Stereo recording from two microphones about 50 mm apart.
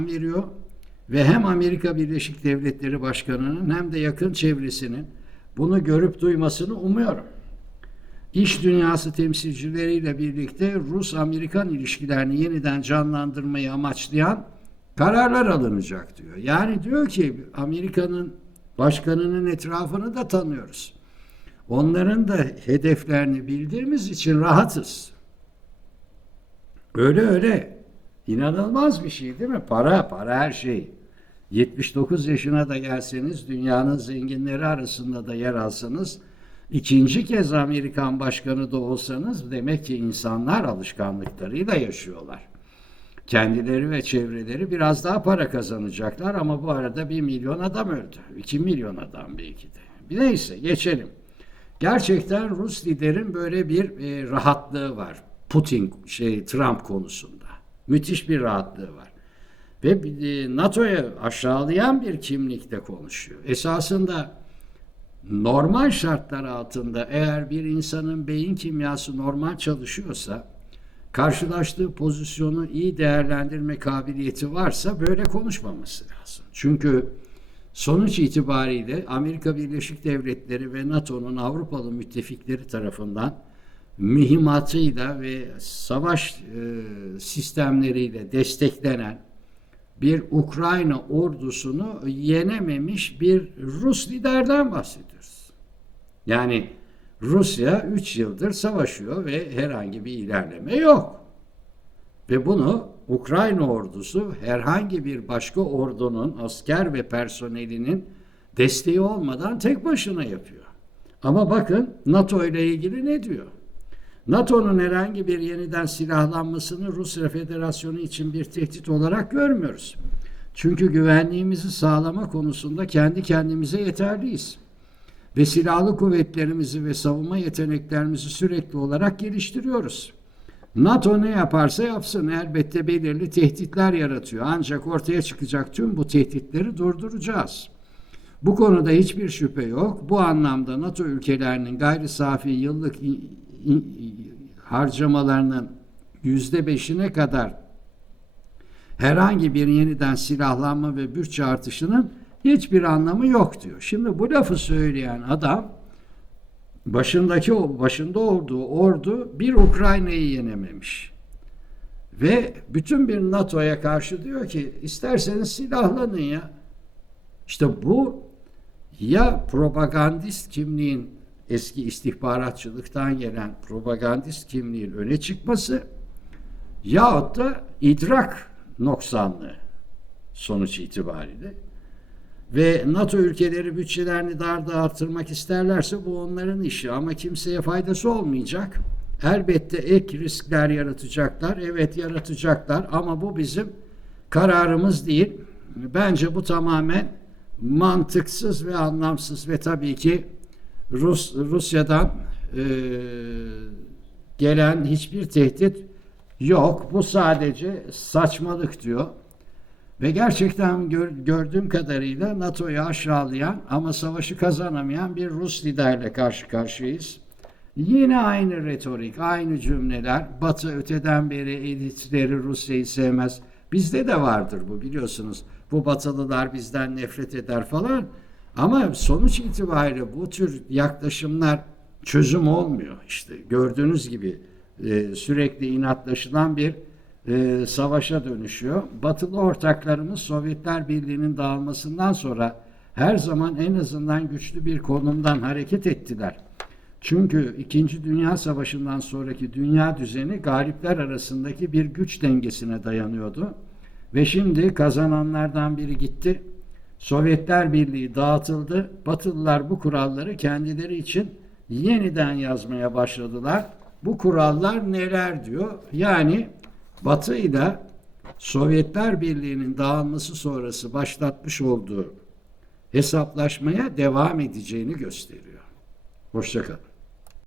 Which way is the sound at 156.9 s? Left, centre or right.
Centre.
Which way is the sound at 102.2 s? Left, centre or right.
Centre.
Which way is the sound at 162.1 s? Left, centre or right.
Centre.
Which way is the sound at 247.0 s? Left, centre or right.
Left.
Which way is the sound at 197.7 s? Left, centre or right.
Centre.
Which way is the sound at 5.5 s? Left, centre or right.
Centre.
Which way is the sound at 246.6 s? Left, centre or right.
Left.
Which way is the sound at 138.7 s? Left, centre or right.
Centre.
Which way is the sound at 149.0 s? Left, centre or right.
Centre.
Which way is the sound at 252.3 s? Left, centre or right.
Centre.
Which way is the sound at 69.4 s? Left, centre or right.
Centre.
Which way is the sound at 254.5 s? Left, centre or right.
Left.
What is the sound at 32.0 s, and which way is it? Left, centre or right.
Speech, left.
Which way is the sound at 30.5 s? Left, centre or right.
Left.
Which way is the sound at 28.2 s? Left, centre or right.
Centre.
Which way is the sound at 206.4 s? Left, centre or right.
Centre.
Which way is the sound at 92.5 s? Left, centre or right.
Centre.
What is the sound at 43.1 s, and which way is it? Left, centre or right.
A man's voice, left.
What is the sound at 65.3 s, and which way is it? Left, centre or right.
Speech, centre.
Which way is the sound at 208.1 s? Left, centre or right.
Left.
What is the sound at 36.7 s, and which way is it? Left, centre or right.
A man's voice, centre.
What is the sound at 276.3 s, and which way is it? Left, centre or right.
A man's voice, centre.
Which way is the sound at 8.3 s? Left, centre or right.
Centre.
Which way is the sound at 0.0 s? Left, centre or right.
Centre.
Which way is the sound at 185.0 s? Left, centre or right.
Centre.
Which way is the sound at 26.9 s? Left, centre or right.
Centre.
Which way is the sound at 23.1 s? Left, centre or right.
Centre.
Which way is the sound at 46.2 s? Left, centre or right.
Left.